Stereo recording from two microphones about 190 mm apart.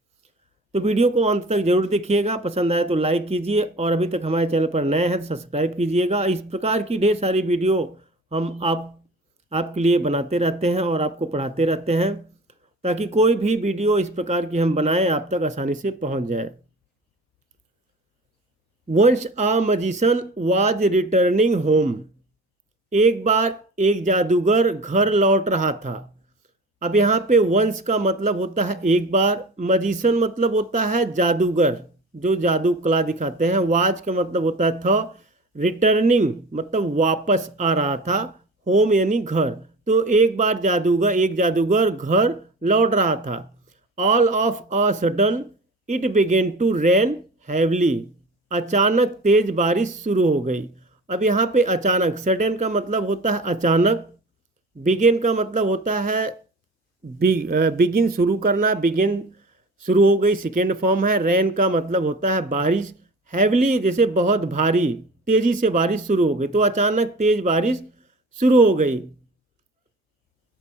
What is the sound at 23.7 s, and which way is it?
Speech, 40° right (ahead or behind).